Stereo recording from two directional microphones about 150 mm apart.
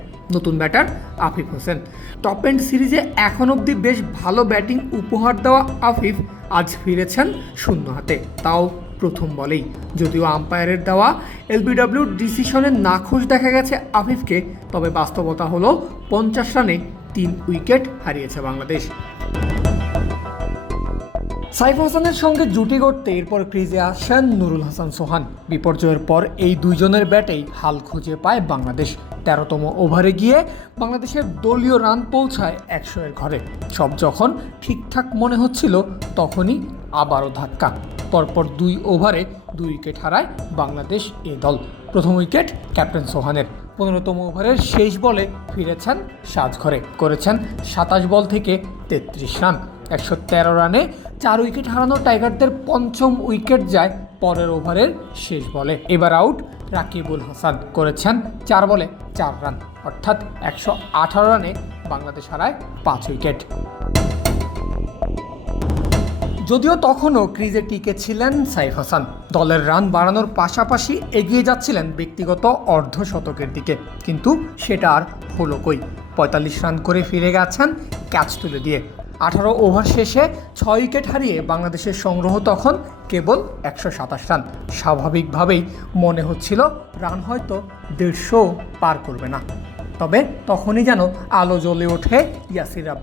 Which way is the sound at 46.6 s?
30° left (ahead or behind).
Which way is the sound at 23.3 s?
45° left (ahead or behind).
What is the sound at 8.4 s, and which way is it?
A woman's voice, 10° left (ahead or behind).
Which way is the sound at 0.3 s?
10° left (ahead or behind).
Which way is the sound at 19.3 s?
Centre (ahead or behind).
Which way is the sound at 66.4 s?
30° left (ahead or behind).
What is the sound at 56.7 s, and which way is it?
Speech, 40° left (ahead or behind).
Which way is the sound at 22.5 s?
30° left (ahead or behind).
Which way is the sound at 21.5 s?
40° left (ahead or behind).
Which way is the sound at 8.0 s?
Centre (ahead or behind).